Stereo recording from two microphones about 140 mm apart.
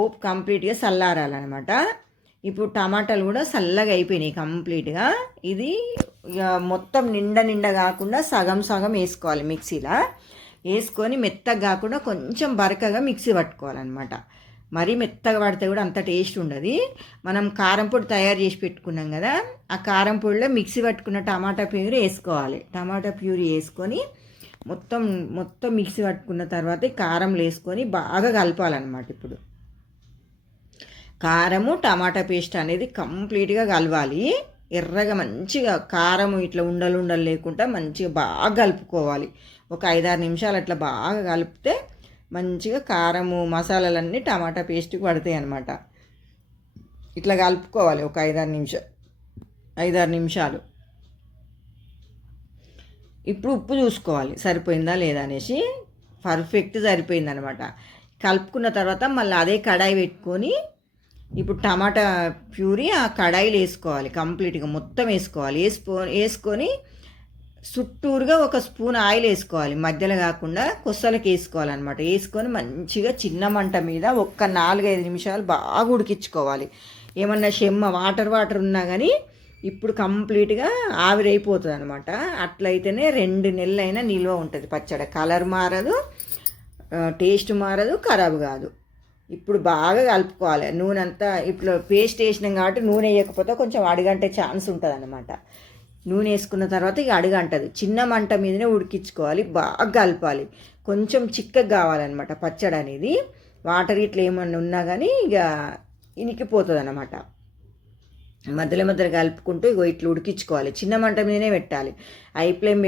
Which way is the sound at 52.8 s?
5° left (ahead or behind).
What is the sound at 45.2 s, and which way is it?
Speech, 5° left (ahead or behind).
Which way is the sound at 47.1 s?
10° left (ahead or behind).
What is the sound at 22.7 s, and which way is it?
Speech, 15° left (ahead or behind).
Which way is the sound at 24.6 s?
5° left (ahead or behind).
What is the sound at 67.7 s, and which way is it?
Speech, 5° left (ahead or behind).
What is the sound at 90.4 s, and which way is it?
Speech, 5° left (ahead or behind).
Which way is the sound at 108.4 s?
5° left (ahead or behind).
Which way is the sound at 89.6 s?
5° left (ahead or behind).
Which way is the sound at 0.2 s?
10° left (ahead or behind).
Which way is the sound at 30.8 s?
5° left (ahead or behind).